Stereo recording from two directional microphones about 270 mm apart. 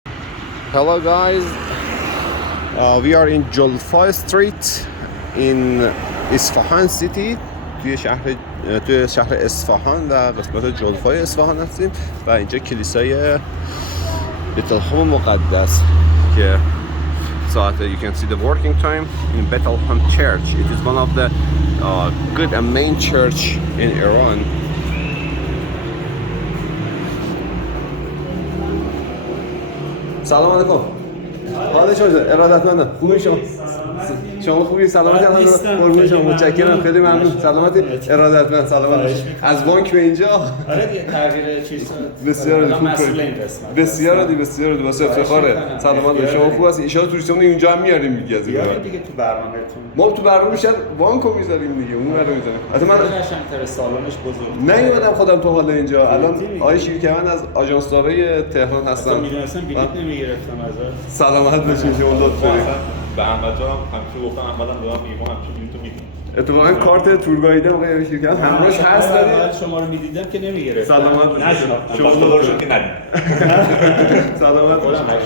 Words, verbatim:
Hello guys, uh, we are in Julfa Street in Isfahan city. توی شهر توی شهر اصفهان و قسمت جلفای اصفهان هستیم و اینجا کلیسای بتلهم مقدس که ساعت you can see the working time in Bethlehem Church. It is one of the uh, good and main church in Iran. سلام علیکم. حال شما ارادتمندم. خوبی شما؟ شما خوبی؟ سلامتی الان قربون شما متشکرم خیلی ممنون. سلامتی ارادتمند سلامت از بانک به اینجا. آره دیگه تغییر چیز بسیار مسئول این قسمت. بسیار دی بسیار دی واسه افتخاره. سلامت شما خوب هستین؟ ان شاء الله توریستمون اینجا هم میاریم دیگه از اینجا. دیگه تو برنامه‌تون. ما تو برنامه شهر بانکو میذاریم دیگه. اون رو میذاریم. البته من قشنگ‌تر سالنش بزرگ. نیومدم خودم تو حال اینجا. الان آقای شیرکمند از آژانس دارای تهران هستم. میدونستم بلیط نمیگرفتم ازش. سلامت باشین شما لطف کنید. به احمد جان همیشه گفتم احمدم دارم میگم همیشه بلیطو میدم. اتفاقا کارت تور گایدم آقای شیرکمند همراهش هست دارید. اول شما رو میدیدم که نمیگرفتم. سلامت باشین. شما لطف کنید که ندید. سلامت باشین.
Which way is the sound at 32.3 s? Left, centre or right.
Left.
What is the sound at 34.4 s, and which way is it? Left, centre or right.
A man's voice, left.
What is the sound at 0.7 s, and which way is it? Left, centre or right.
Speech, centre.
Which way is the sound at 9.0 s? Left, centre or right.
Left.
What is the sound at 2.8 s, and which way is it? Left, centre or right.
Speech, left.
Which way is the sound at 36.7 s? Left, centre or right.
Left.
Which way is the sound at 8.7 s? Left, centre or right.
Left.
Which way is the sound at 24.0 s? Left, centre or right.
Left.